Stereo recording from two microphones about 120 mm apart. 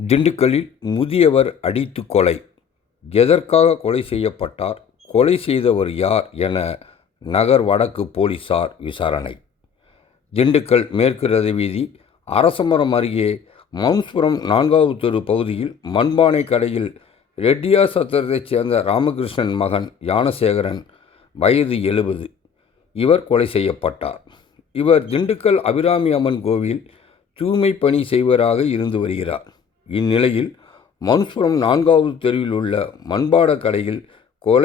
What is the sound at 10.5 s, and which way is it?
Speech, 55° left (ahead or behind).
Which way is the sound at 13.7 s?
35° left (ahead or behind).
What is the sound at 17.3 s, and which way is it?
A man's voice, 55° left (ahead or behind).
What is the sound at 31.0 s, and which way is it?
Speech, 35° left (ahead or behind).